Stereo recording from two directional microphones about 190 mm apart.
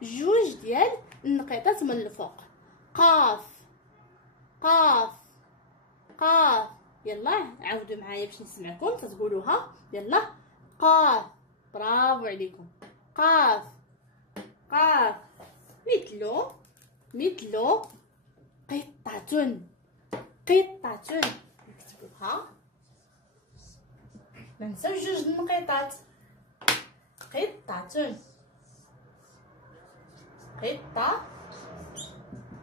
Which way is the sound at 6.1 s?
45° left (ahead or behind).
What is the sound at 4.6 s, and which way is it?
A woman's voice, 45° left (ahead or behind).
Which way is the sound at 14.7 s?
50° left (ahead or behind).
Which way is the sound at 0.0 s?
45° left (ahead or behind).